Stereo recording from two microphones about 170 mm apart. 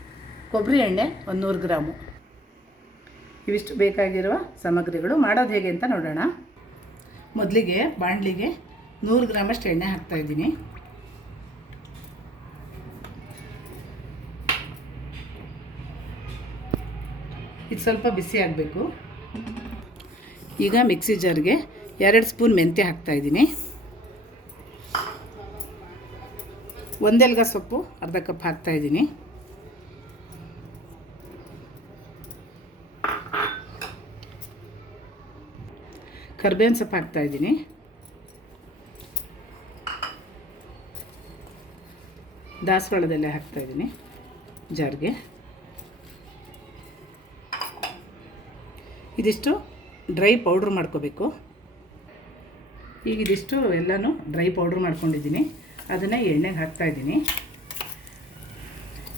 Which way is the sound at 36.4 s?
65° left (ahead or behind).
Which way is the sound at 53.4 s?
70° left (ahead or behind).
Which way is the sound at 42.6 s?
75° left (ahead or behind).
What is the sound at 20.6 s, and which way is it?
Speech, 60° left (ahead or behind).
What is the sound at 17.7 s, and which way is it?
A woman's voice, 65° left (ahead or behind).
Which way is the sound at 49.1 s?
60° left (ahead or behind).